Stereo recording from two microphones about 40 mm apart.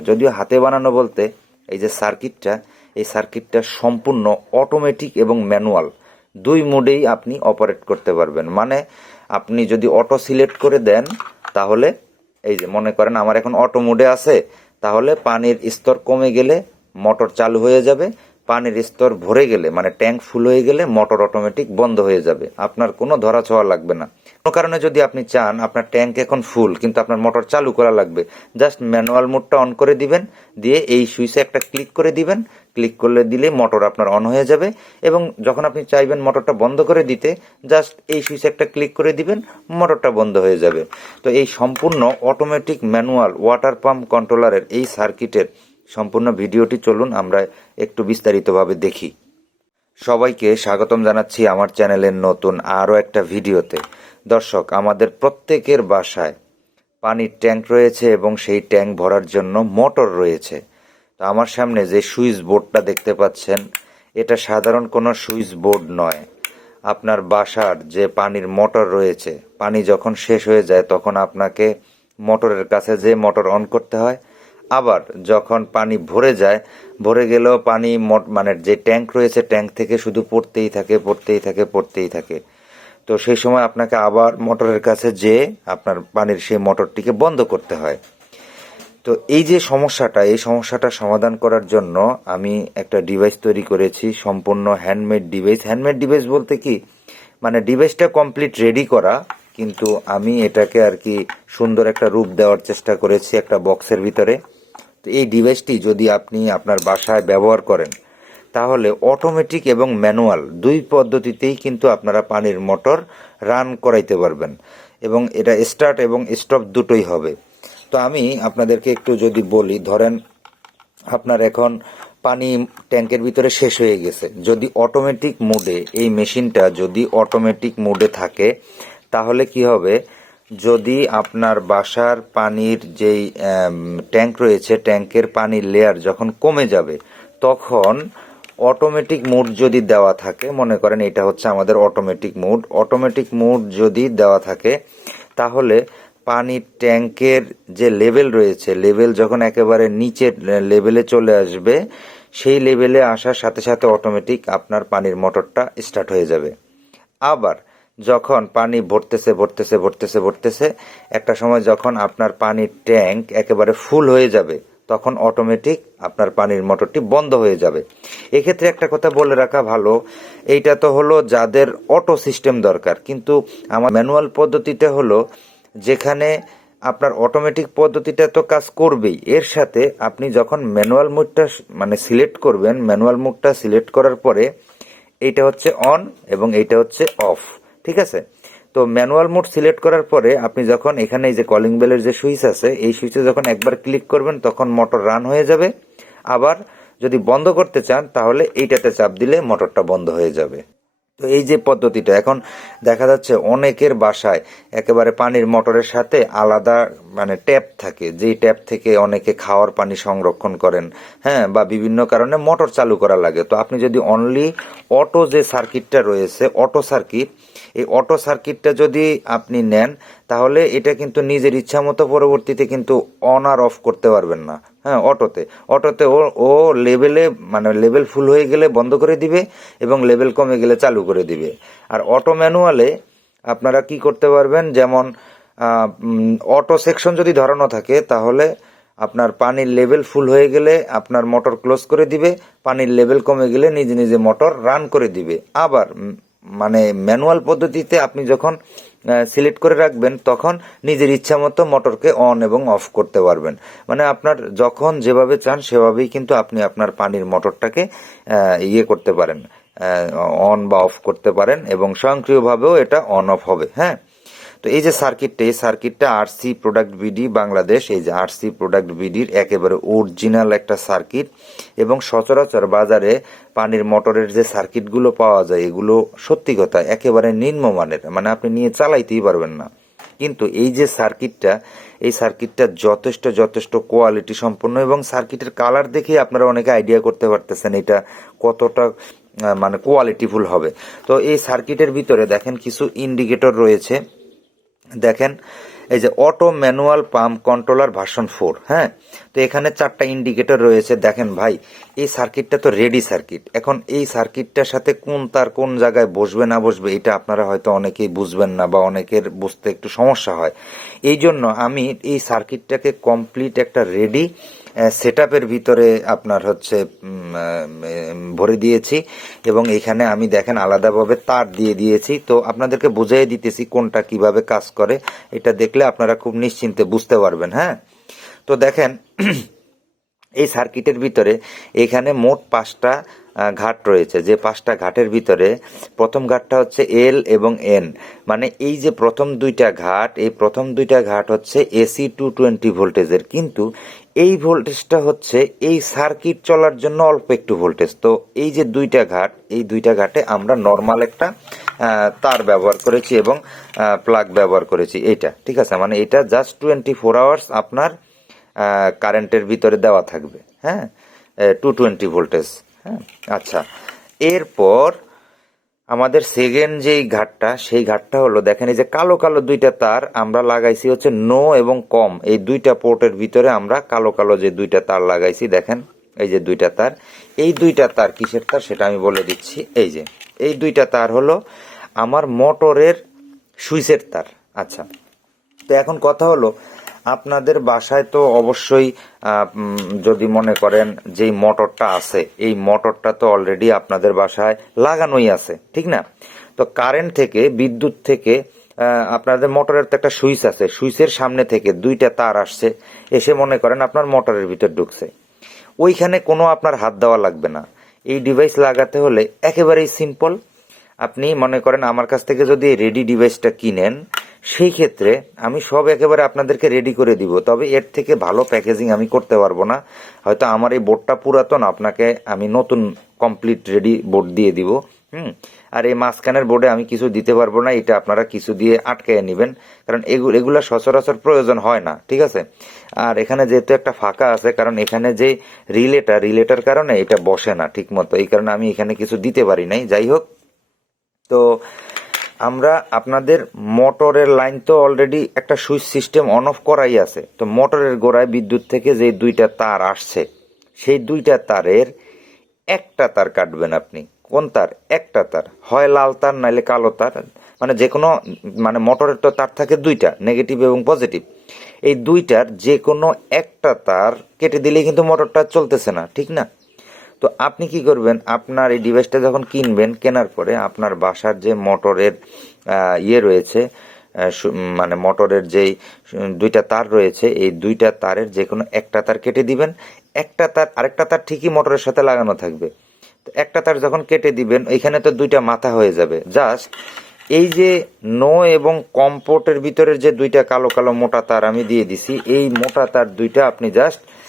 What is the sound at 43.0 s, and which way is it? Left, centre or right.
Speech, left.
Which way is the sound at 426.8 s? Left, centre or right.
Left.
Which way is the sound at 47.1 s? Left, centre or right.
Left.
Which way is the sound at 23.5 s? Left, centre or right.
Centre.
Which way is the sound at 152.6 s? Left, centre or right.
Left.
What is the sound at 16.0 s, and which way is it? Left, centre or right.
Speech, left.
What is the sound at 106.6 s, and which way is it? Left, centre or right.
Speech, left.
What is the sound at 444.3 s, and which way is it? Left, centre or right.
Speech, left.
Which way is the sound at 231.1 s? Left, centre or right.
Centre.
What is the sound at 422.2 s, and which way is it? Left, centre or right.
Speech, left.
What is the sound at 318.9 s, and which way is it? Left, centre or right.
Speech, centre.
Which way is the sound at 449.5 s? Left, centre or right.
Centre.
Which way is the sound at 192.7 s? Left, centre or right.
Left.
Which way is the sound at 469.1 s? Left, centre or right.
Left.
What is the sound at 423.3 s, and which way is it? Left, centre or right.
Speech, centre.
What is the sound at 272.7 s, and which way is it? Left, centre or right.
Speech, left.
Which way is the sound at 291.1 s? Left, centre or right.
Left.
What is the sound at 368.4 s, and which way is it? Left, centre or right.
Speech, left.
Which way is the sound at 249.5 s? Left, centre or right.
Centre.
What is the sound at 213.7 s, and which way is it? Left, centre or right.
Speech, left.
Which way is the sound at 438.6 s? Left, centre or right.
Left.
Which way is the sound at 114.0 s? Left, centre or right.
Left.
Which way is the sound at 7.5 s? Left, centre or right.
Centre.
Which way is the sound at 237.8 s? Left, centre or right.
Centre.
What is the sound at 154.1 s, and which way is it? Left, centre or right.
Speech, centre.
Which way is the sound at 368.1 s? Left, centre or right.
Left.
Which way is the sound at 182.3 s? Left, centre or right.
Left.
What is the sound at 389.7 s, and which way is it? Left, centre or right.
Speech, left.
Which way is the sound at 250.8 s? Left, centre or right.
Centre.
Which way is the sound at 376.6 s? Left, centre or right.
Left.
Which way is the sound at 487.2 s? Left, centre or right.
Left.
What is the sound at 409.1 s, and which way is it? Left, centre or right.
Speech, centre.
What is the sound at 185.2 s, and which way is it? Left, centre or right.
Speech, left.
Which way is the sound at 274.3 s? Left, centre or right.
Left.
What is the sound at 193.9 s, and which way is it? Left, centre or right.
Speech, left.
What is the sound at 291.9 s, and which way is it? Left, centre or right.
Speech, left.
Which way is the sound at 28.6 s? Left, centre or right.
Left.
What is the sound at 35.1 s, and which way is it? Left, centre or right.
A man's voice, left.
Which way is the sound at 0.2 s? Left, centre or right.
Left.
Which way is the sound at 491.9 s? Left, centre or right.
Left.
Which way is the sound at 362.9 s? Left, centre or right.
Left.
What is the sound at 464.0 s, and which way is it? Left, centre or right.
Speech, centre.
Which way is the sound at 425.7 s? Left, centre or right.
Left.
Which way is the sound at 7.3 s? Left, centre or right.
Left.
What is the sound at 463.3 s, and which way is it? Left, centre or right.
Speech, left.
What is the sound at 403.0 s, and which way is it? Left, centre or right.
Speech, left.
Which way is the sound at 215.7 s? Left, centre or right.
Centre.